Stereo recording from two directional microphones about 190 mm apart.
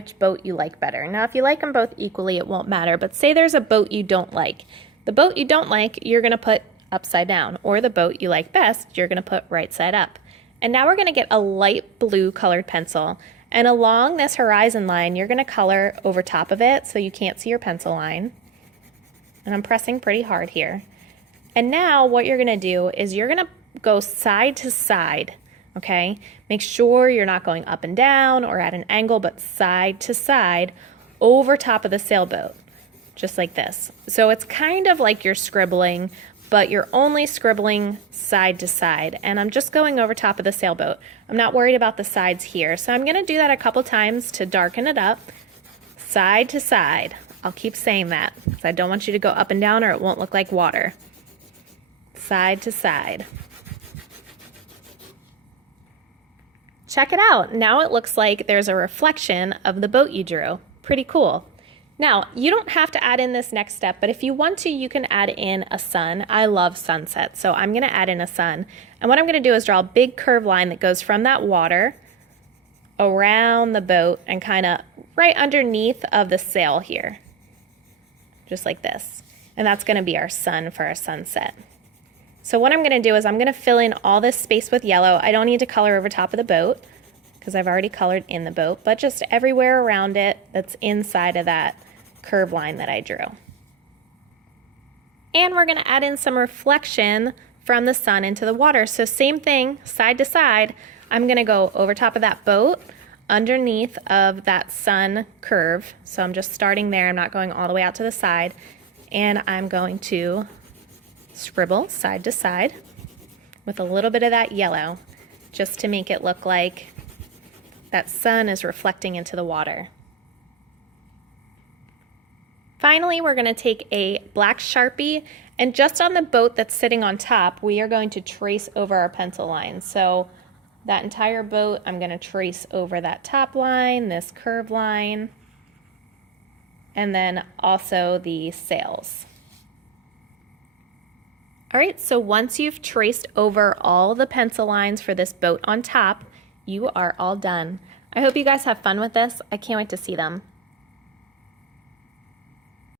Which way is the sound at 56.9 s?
20° right (ahead or behind).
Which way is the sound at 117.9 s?
45° right (ahead or behind).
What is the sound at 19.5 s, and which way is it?
A woman's voice, 55° right (ahead or behind).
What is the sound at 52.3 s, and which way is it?
A woman's voice, 40° right (ahead or behind).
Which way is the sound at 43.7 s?
40° right (ahead or behind).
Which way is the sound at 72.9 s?
40° right (ahead or behind).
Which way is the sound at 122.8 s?
25° right (ahead or behind).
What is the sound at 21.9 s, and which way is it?
A woman's voice, 45° right (ahead or behind).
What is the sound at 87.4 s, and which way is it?
A woman's voice, 50° right (ahead or behind).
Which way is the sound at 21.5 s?
45° right (ahead or behind).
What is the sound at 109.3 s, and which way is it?
A woman's voice, 45° right (ahead or behind).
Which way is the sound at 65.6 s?
30° right (ahead or behind).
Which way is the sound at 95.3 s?
25° right (ahead or behind).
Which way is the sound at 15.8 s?
55° right (ahead or behind).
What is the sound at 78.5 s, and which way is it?
A woman's voice, 40° right (ahead or behind).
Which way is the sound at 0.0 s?
15° right (ahead or behind).